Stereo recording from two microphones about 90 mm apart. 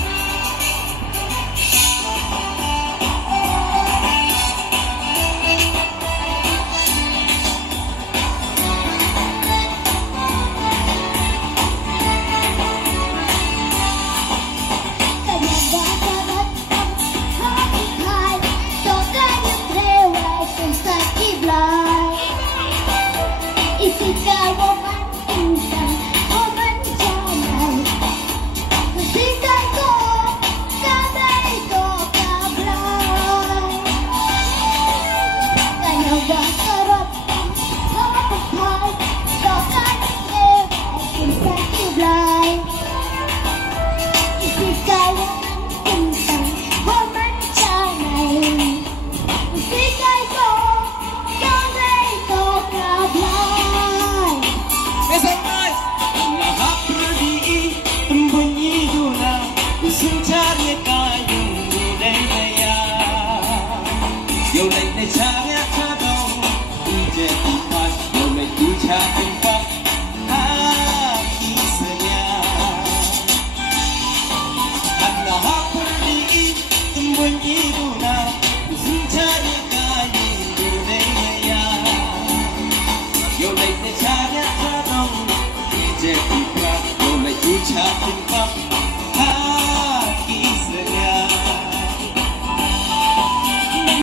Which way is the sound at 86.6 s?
40° right (ahead or behind).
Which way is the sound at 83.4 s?
45° right (ahead or behind).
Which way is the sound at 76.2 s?
45° right (ahead or behind).